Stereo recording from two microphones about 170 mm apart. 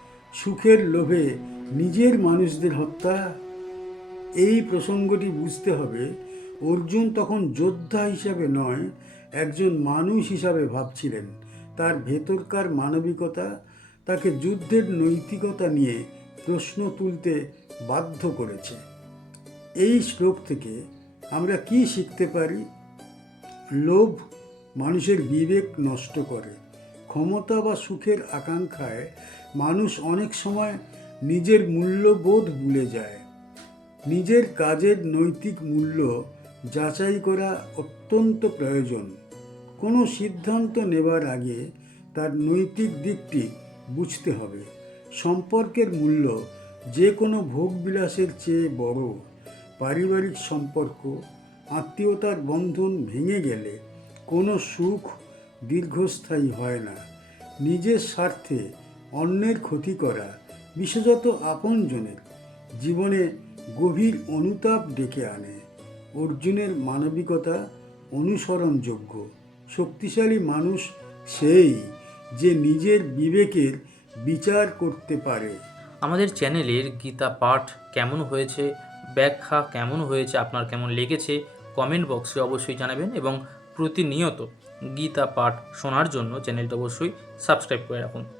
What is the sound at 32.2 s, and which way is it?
Speech, centre (ahead or behind).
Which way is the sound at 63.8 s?
60° left (ahead or behind).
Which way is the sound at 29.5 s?
60° left (ahead or behind).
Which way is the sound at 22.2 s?
60° left (ahead or behind).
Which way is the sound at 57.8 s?
60° left (ahead or behind).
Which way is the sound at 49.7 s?
60° left (ahead or behind).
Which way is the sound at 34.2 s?
55° left (ahead or behind).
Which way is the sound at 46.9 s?
60° left (ahead or behind).